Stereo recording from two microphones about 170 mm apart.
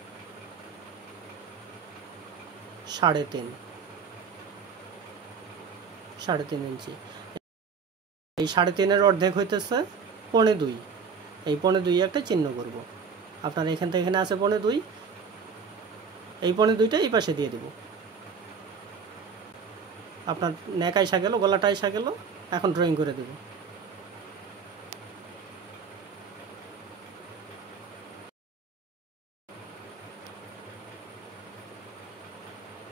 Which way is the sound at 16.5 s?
25° right (ahead or behind).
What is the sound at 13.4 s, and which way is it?
Speech, 25° right (ahead or behind).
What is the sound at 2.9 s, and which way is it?
Speech, 25° right (ahead or behind).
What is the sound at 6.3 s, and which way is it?
Speech, 25° right (ahead or behind).